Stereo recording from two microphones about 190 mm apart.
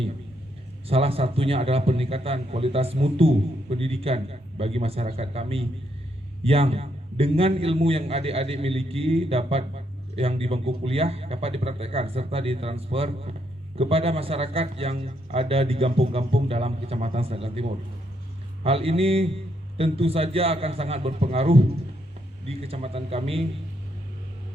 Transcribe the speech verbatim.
Salah satunya adalah peningkatan kualitas mutu pendidikan bagi masyarakat kami yang dengan ilmu yang adik-adik miliki dapat yang di bangku kuliah dapat dipraktekkan serta ditransfer kepada masyarakat yang ada di kampung-kampung dalam Kecamatan Sragen Timur. Hal ini tentu saja akan sangat berpengaruh di kecamatan kami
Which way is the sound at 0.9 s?
30° right (ahead or behind).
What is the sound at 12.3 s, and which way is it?
Speech, 30° right (ahead or behind).